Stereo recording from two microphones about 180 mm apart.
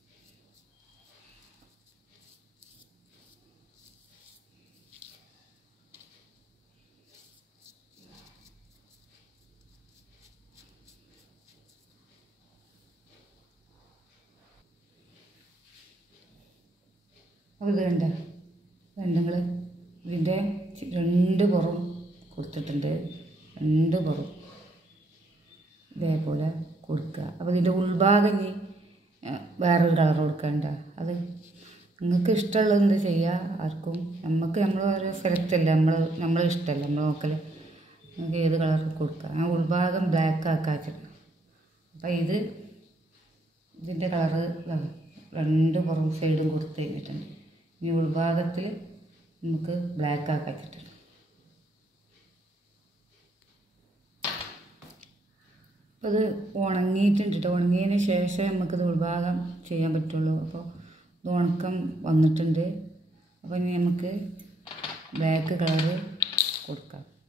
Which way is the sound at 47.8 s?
40° right (ahead or behind).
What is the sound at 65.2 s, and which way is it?
Speech, 45° right (ahead or behind).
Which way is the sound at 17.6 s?
45° right (ahead or behind).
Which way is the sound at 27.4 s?
35° right (ahead or behind).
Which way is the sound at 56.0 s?
40° right (ahead or behind).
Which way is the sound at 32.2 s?
40° right (ahead or behind).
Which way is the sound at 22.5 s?
40° right (ahead or behind).